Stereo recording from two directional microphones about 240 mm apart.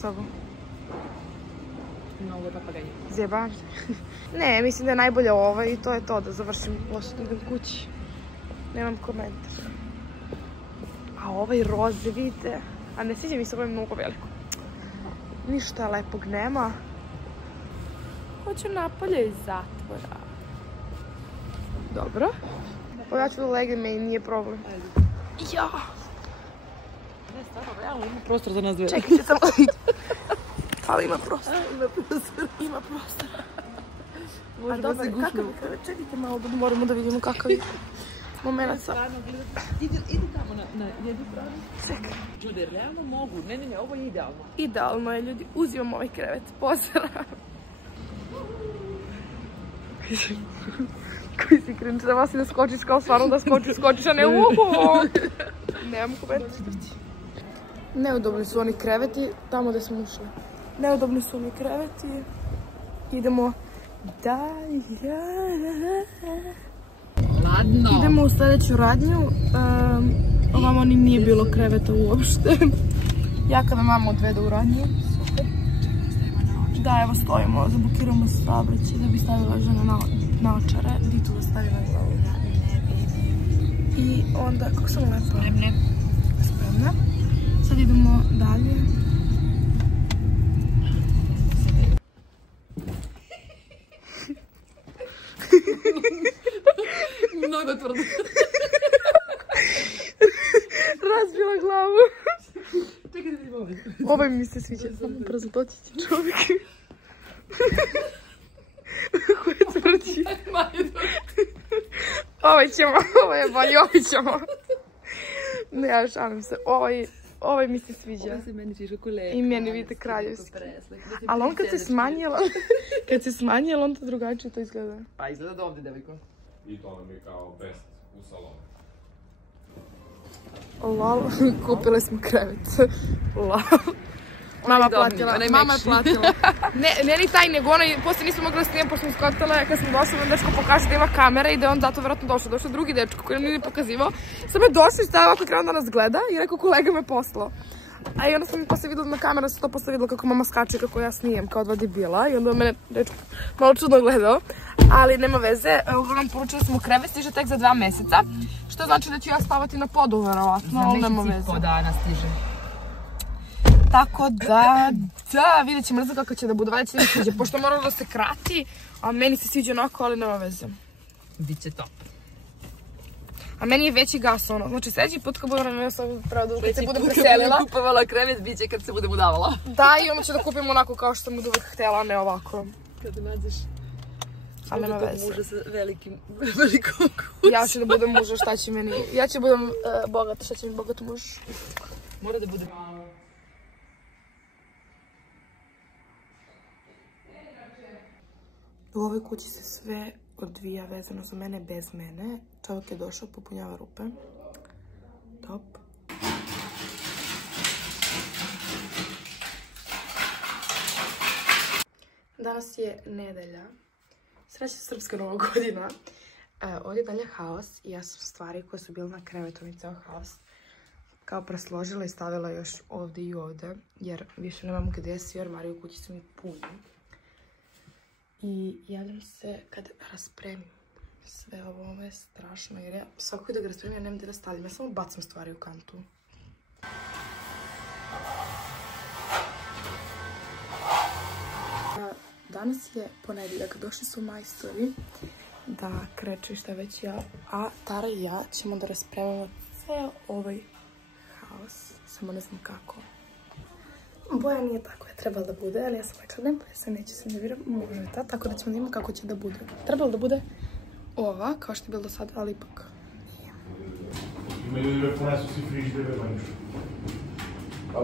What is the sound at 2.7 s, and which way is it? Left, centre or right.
Speech, centre.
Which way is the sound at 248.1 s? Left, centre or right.
Right.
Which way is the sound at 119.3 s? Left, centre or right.
Centre.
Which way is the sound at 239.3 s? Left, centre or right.
Centre.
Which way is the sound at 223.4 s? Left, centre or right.
Centre.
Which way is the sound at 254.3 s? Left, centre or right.
Centre.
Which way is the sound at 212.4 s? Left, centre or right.
Right.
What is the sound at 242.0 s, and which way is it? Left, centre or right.
Speech, centre.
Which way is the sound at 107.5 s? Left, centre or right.
Centre.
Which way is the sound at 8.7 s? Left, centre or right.
Centre.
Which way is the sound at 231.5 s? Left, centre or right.
Right.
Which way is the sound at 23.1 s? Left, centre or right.
Centre.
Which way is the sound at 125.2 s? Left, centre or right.
Right.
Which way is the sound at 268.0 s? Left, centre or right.
Centre.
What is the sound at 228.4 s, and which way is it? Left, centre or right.
A woman's voice, right.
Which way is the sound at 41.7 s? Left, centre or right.
Centre.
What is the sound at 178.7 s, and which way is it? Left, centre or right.
Speech, centre.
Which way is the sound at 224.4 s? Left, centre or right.
Centre.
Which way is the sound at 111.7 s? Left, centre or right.
Centre.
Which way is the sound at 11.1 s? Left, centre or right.
Centre.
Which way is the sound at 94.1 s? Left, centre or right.
Centre.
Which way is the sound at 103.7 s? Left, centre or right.
Centre.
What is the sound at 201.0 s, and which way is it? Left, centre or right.
Speech, centre.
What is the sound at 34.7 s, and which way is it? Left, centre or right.
A woman's voice, centre.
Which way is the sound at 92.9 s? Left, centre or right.
Centre.